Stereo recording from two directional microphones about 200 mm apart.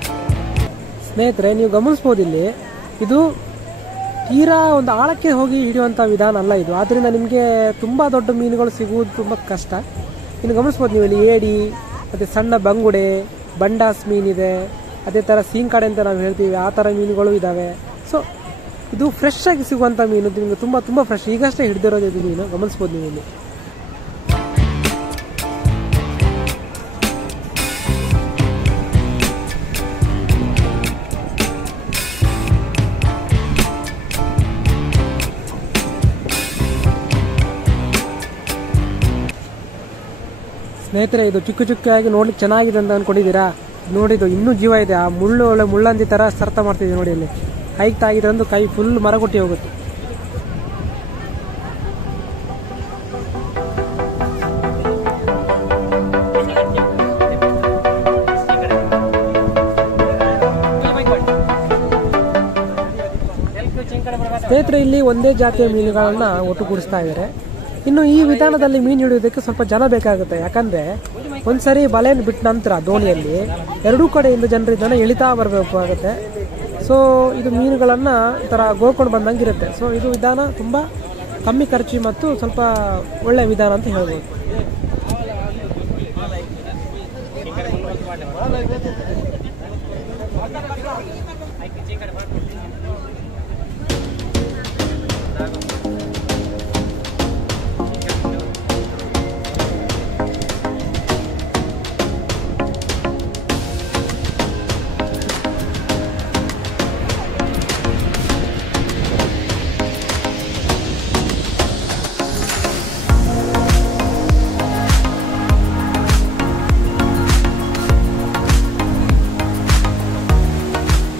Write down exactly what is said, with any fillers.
ಸ್ನೇಹಿತರೆ, ನೀವು ಗಮನಿಸಬಹುದು ಇಲ್ಲಿ ಇದು ತೀರಾ ಒಂದು ಆಳಕ್ಕೆ ಹೋಗಿ ಹಿಡಿಯುವಂಥ ವಿಧಾನ ಅಲ್ಲ ಇದು. ಆದ್ದರಿಂದ ನಿಮಗೆ ತುಂಬ ದೊಡ್ಡ ಮೀನುಗಳು ಸಿಗುವುದು ತುಂಬ ಕಷ್ಟ. ಇನ್ನು ಗಮನಿಸ್ಬೋದು ನೀವು ಇಲ್ಲಿ ಏಡಿ, ಮತ್ತು ಸಣ್ಣ ಬಂಗುಡೆ, ಬಂಡಾಸ್ ಮೀನಿದೆ, ಅದೇ ಥರ ಸೀಂಕಾಡೆ ಅಂತ ನಾವು ಹೇಳ್ತೀವಿ, ಆ ಥರ ಮೀನುಗಳು ಇದ್ದಾವೆ. ಸೊ ಇದು ಫ್ರೆಶ್ ಆಗಿ ಸಿಗುವಂಥ ಮೀನು, ನಿಮಗೆ ತುಂಬ ತುಂಬ ಫ್ರೆಶ್, ಈಗಷ್ಟೇ ಹಿಡಿದಿರೋದು ಇದು ಮೀನು. ಗಮನಿಸ್ಬೋದು ನೀವು ಇಲ್ಲಿ. ಸ್ನೇಹಿತರೆ, ಇದು ಚಿಕ್ಕ ಚಿಕ್ಕಾಗಿ ನೋಡ್ಲಿಕ್ಕೆ ಚೆನ್ನಾಗಿದೆ ಅಂತ ಅನ್ಕೊಂಡಿದ್ದೀರಾ? ನೋಡಿದ್ದು ಇನ್ನೂ ಜೀವ ಇದೆ. ಆ ಮುಳ್ಳು ಒಳ್ಳೆ ಮುಳ್ಳಂದಿ ತರ ಸರ್ತ ಮಾಡ್ತಿದೆ ನೋಡಿ. ಅಲ್ಲಿ ಹೈಟ್ ಆಗಿದೆ ಒಂದು ಕೈ ಫುಲ್ ಮರಗೊಟ್ಟಿ ಹೋಗುತ್ತೆ. ಸ್ನೇಹಿತರೆ, ಇಲ್ಲಿ ಒಂದೇ ಜಾತಿಯ ಮೀನುಗಳನ್ನ ಒಟ್ಟುಗೂಡಿಸ್ತಾ ಇದ್ದಾರೆ. ಇನ್ನು ಈ ವಿಧಾನದಲ್ಲಿ ಮೀನು ಹಿಡಿಯೋದಕ್ಕೆ ಸ್ವಲ್ಪ ಜನ ಬೇಕಾಗುತ್ತೆ. ಯಾಕಂದ್ರೆ ಒಂದ್ಸರಿ ಬಲೆಯನ್ನು ಬಿಟ್ಟ ನಂತರ ದೋಣಿಯಲ್ಲಿ ಎರಡೂ ಕಡೆಯಿಂದ ಜನರು ಇದನ್ನ ಎಳಿತಾ ಬರಬೇಕಾಗುತ್ತೆ. ಸೊ ಇದು ಮೀನುಗಳನ್ನ ತರ ಗೋಳ್ಕೊಂಡು ಬಂದಂಗಿರುತ್ತೆ. ಸೊ ಇದು ವಿಧಾನ ತುಂಬಾ ಕಮ್ಮಿ ಖರ್ಚು ಮತ್ತು ಸ್ವಲ್ಪ ಒಳ್ಳೆ ವಿಧಾನ ಅಂತ ಹೇಳ್ಬೋದು.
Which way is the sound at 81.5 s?
30° right (ahead or behind).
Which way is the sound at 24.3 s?
Centre (ahead or behind).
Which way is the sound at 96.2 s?
Centre (ahead or behind).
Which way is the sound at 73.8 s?
20° right (ahead or behind).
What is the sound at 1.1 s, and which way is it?
A woman's voice, 25° right (ahead or behind).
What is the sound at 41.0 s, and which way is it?
Speech, 25° right (ahead or behind).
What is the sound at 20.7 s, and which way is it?
Speech, 15° right (ahead or behind).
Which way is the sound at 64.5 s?
25° right (ahead or behind).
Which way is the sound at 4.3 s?
20° right (ahead or behind).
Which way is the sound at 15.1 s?
20° right (ahead or behind).